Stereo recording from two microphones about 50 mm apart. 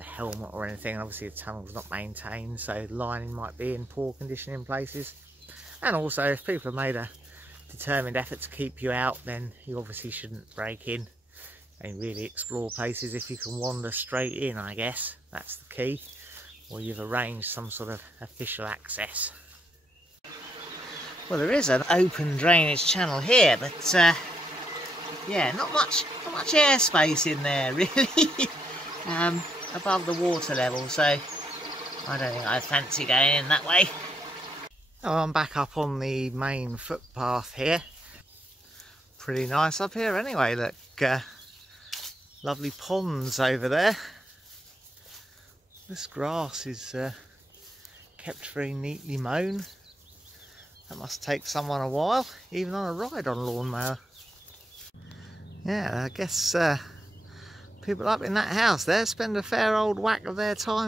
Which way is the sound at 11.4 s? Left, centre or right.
Right.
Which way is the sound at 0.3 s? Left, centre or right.
Right.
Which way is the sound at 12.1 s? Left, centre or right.
Right.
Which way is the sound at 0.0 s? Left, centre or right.
Right.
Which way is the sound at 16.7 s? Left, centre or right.
Right.